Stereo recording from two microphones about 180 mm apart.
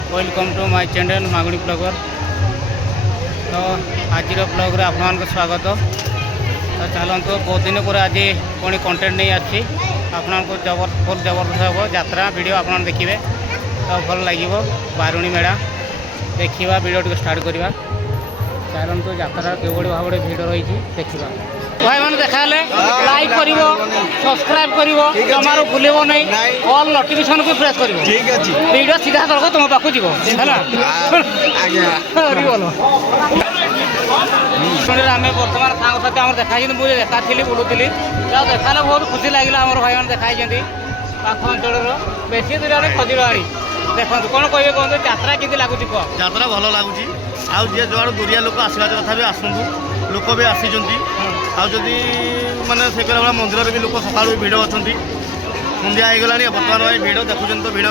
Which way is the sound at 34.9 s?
5° left (ahead or behind).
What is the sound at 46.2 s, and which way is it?
Speech, 25° right (ahead or behind).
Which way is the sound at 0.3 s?
Centre (ahead or behind).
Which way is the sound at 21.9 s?
5° left (ahead or behind).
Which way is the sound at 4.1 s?
Centre (ahead or behind).